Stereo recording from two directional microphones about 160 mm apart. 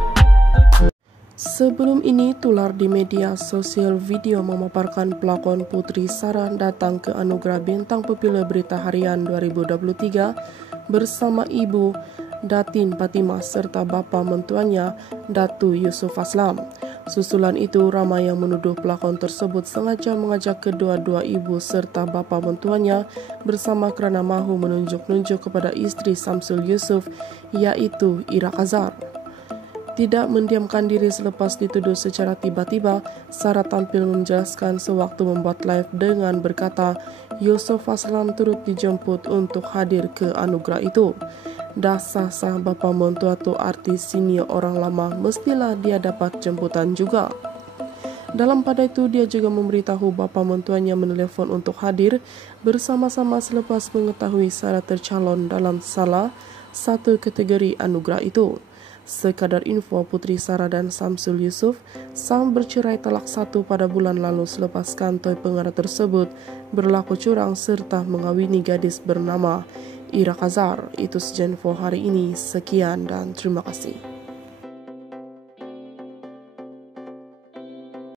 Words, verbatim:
Sebelum ini, tular di media sosial video memaparkan pelakon Putri Sarah datang ke Anugerah Bintang Populer Berita Harian dua ribu dua puluh tiga bersama Ibu Datin Fatimah serta bapa mentuanya Datu Yusuf Aslam. Susulan itu, ramai yang menuduh pelakon tersebut sengaja mengajak kedua-dua ibu serta bapa mentuanya bersama kerana mahu menunjuk-nunjuk kepada isteri Samsul Yusuf, yaitu Ira Azhar. Tidak mendiamkan diri selepas dituduh secara tiba-tiba, Sarah tampil menjelaskan sewaktu membuat live dengan berkata Yusuf Aslam turut dijemput untuk hadir ke anugerah itu. Dah sah-sah bapa mentua tu artis senior orang lama, mestilah dia dapat jemputan juga. Dalam pada itu, dia juga memberitahu bapa mentuanya menelpon untuk hadir bersama-sama selepas mengetahui Sarah tercalon dalam salah satu kategori anugerah itu. Sekadar info, Putri Sarah dan Samsul Yusuf sam bercerai talak satu pada bulan lalu selepas kantoi pengarah tersebut berlaku curang serta mengawini gadis bernama Ira Azhar. Itu saja info hari ini. Sekian dan terima kasih.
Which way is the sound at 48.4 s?
35° right (ahead or behind).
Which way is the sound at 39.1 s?
35° right (ahead or behind).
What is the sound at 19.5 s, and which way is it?
Speech, 35° right (ahead or behind).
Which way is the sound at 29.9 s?
40° right (ahead or behind).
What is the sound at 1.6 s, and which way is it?
Speech, 40° right (ahead or behind).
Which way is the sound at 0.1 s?
Centre (ahead or behind).